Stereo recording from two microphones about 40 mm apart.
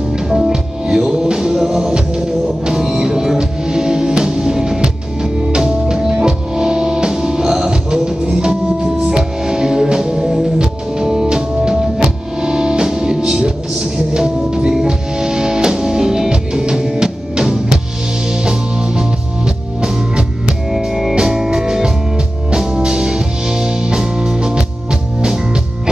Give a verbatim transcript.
Your love helped me to breathe. I hope you can find your air. You just can't be me.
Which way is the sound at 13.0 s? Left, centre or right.
Centre.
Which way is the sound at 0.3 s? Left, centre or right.
Centre.